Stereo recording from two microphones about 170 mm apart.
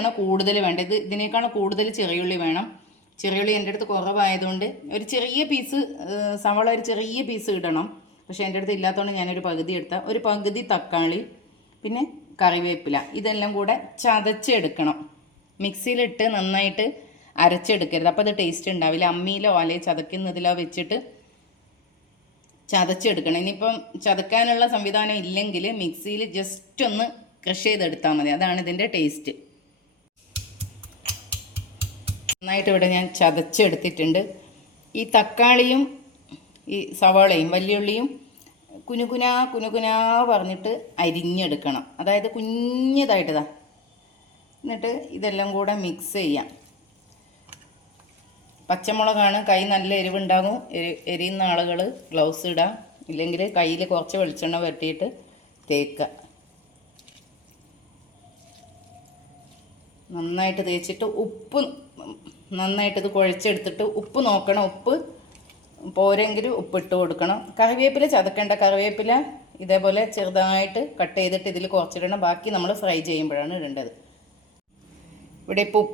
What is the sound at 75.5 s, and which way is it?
Speech, 45° right (ahead or behind).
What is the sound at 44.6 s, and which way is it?
Speech, 40° left (ahead or behind).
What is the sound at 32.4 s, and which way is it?
A woman's voice, 60° left (ahead or behind).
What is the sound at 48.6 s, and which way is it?
Speech, 40° left (ahead or behind).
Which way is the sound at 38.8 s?
40° left (ahead or behind).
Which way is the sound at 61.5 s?
30° left (ahead or behind).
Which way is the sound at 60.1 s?
35° left (ahead or behind).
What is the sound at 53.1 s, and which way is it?
Speech, 40° left (ahead or behind).